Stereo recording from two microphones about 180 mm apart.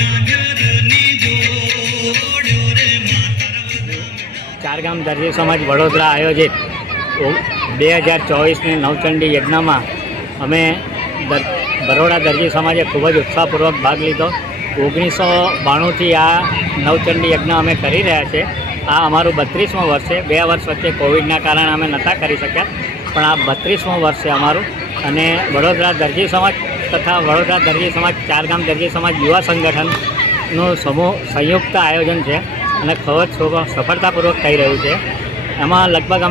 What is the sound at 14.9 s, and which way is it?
Speech, centre (ahead or behind).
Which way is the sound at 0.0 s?
90° right.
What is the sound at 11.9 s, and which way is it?
Speech, 5° right (ahead or behind).